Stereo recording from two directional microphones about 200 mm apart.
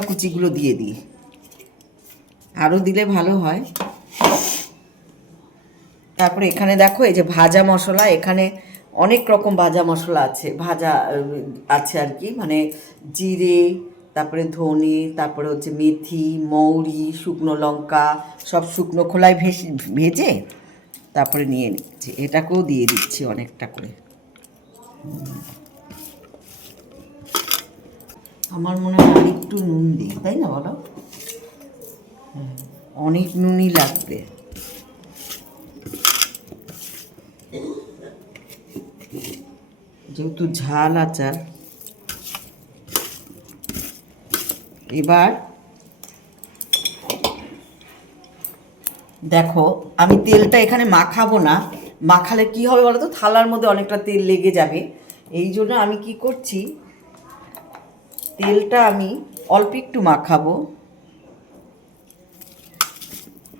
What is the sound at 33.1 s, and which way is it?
Speech, 55° right (ahead or behind).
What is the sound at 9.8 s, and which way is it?
Speech, 15° right (ahead or behind).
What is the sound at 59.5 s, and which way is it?
Speech, 35° right (ahead or behind).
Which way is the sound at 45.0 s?
55° right (ahead or behind).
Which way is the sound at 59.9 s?
60° right (ahead or behind).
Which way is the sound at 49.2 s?
65° right (ahead or behind).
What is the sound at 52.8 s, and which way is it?
Speech, 20° right (ahead or behind).